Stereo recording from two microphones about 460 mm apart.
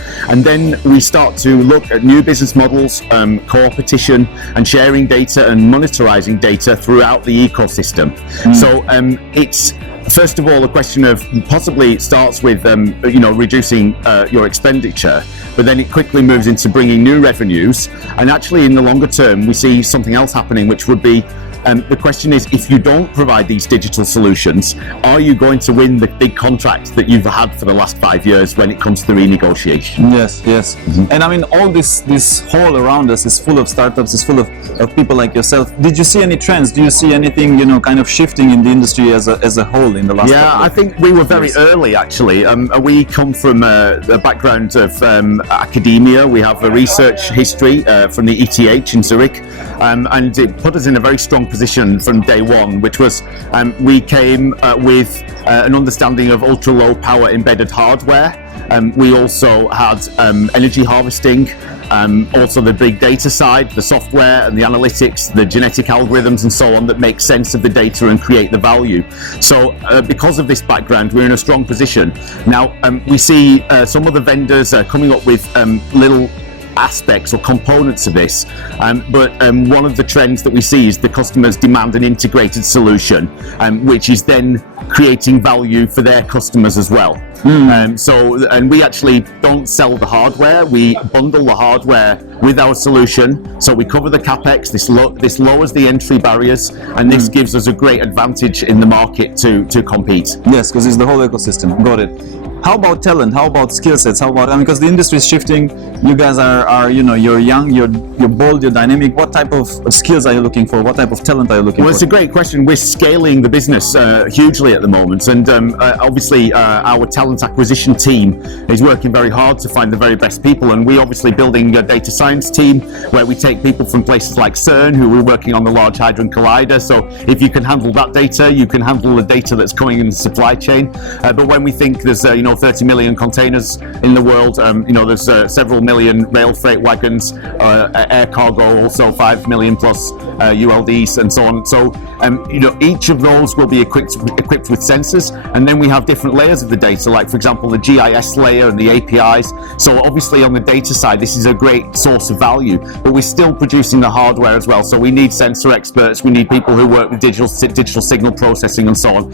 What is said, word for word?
And then we start to look at new business models, um, co-opetition, and sharing data and monetizing data throughout the ecosystem. Mm. So um, it's first of all a question of possibly it starts with um, you know reducing uh, your expenditure, but then it quickly moves into bringing new revenues. And actually, in the longer term, we see something else happening, which would be Um, the question is, if you don't provide these digital solutions, are you going to win the big contracts that you've had for the last five years when it comes to renegotiation? Yes, yes. Mm-hmm. And I mean, all this this whole around us is full of startups, is full of, of people like yourself. Did you see any trends? Do you see anything, you know, kind of shifting in the industry as a, as a whole in the last yeah, couple of I think we were very years? early, actually. Um, we come from uh, a background of um, academia. We have a research history uh, from the E T H in Zurich, um, and it put us in a very strong position from day one, which was um, we came uh, with uh, an understanding of ultra low power embedded hardware. Um, we also had um, energy harvesting, um, also the big data side, the software and the analytics, the genetic algorithms and so on that make sense of the data and create the value. So uh, because of this background, we're in a strong position. Now um, we see uh, some of the vendors uh, coming up with um, little aspects or components of this, um, but um, one of the trends that we see is the customers demand an integrated solution, um, which is then creating value for their customers as well. Mm. Um, so, and we actually don't sell the hardware, we bundle the hardware with our solution, so we cover the capex, this, lo this lowers the entry barriers, and this mm. gives us a great advantage in the market to, to compete. Yes, because it's the whole ecosystem. Got it. How about talent? How about skill sets? How about, I mean, because the industry is shifting, you guys are, are, you know, you're young, you're, you're bold, you're dynamic. What type of skills are you looking for? What type of talent are you looking well, for? Well, it's a great question. We're scaling the business uh, hugely at the moment. And um, uh, obviously uh, our talent acquisition team is working very hard to find the very best people. And we're obviously building a data science team where we take people from places like CERN, who we're working on the Large Hadron Collider. So if you can handle that data, you can handle the data that's coming in the supply chain. Uh, but when we think there's, uh, you know, thirty million containers in the world, um, you know, there's uh, several million rail freight wagons, uh, air cargo, also five million plus uh, U L Ds and so on. So, um, you know, each of those will be equipped, equipped with sensors, and then we have different layers of the data, like for example, the G I S layer and the A P Is. So obviously on the data side, this is a great source of value, but we're still producing the hardware as well. So we need sensor experts, we need people who work with digital, digital signal processing and so on.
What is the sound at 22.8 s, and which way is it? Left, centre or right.
Speech, left.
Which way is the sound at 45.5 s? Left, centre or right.
Left.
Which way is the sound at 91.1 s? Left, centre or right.
Left.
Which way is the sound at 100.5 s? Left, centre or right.
Right.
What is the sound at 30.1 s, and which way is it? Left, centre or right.
Speech, right.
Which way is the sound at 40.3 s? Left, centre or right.
Left.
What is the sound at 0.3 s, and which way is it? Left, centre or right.
Speech, left.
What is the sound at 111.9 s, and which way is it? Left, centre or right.
Speech, left.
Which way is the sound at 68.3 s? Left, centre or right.
Left.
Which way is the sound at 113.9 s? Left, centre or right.
Left.